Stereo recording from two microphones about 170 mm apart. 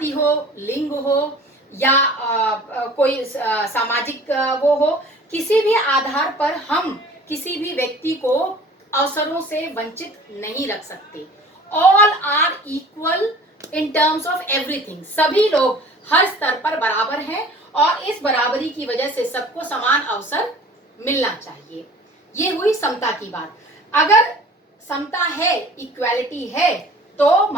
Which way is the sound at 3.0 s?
10° left (ahead or behind).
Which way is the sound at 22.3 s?
15° left (ahead or behind).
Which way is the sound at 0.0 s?
15° left (ahead or behind).